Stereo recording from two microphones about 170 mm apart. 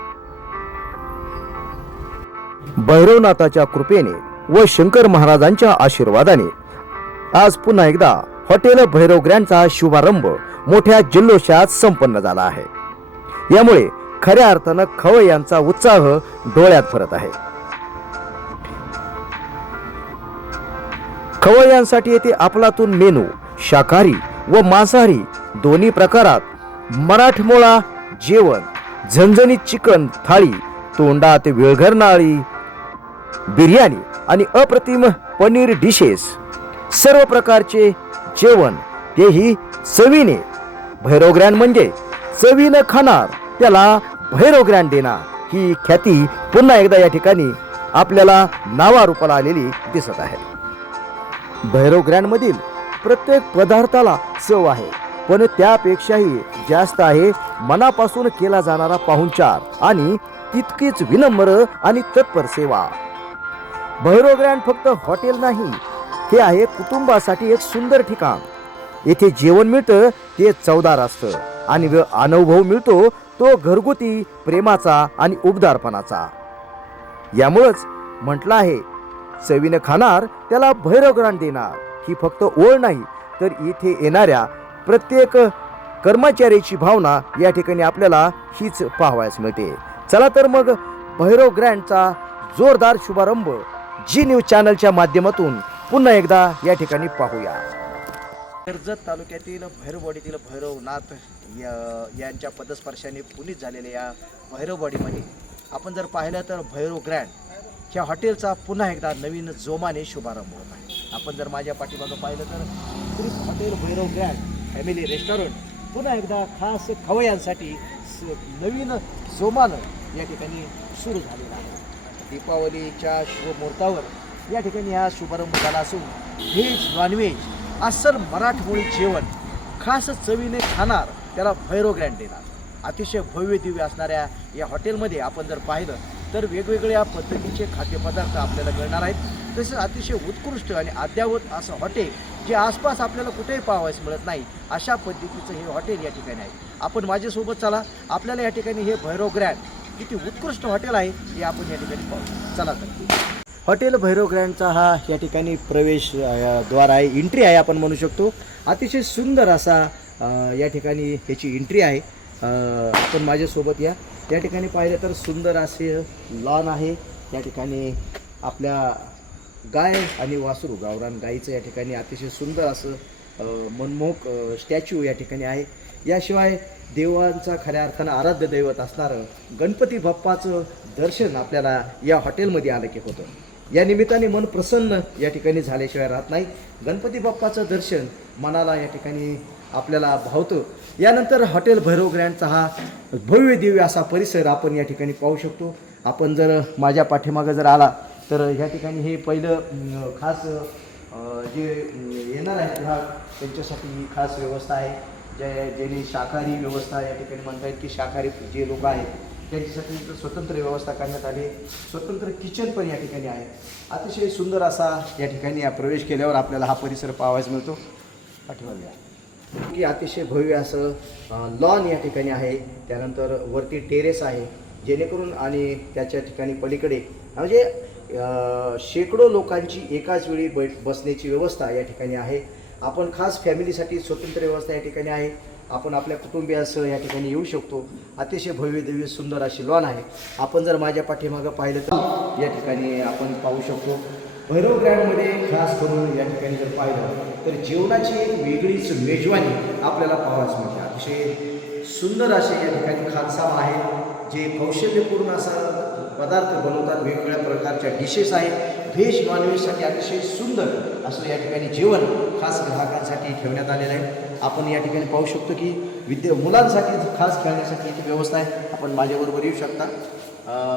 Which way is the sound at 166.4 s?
50° right (ahead or behind).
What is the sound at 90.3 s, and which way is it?
Speech, 10° right (ahead or behind).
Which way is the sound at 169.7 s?
60° right (ahead or behind).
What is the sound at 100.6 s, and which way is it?
Speech, centre (ahead or behind).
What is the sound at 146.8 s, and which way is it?
Speech, 5° left (ahead or behind).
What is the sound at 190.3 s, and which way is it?
A man's voice, 75° right (ahead or behind).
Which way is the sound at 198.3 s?
Centre (ahead or behind).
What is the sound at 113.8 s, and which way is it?
Speech, 50° left (ahead or behind).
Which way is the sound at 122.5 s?
70° left (ahead or behind).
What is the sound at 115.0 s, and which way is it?
Speech, 75° left (ahead or behind).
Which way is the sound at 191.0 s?
60° right (ahead or behind).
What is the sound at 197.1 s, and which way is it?
A man's voice, 15° right (ahead or behind).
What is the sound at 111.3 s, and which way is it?
Speech, 10° left (ahead or behind).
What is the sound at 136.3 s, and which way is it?
Speech, 5° left (ahead or behind).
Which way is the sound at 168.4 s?
40° right (ahead or behind).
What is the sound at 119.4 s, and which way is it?
Speech, 20° left (ahead or behind).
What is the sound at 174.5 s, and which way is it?
Speech, 75° right (ahead or behind).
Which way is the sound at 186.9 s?
60° right (ahead or behind).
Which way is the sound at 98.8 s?
5° left (ahead or behind).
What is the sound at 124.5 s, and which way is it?
Speech, 15° left (ahead or behind).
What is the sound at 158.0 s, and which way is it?
Speech, 80° right.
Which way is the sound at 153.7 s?
20° right (ahead or behind).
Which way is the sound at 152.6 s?
Centre (ahead or behind).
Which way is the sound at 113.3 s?
30° left (ahead or behind).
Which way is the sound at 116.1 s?
50° left (ahead or behind).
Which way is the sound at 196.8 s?
25° right (ahead or behind).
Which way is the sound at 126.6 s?
10° left (ahead or behind).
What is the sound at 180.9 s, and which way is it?
A man's voice, 80° right.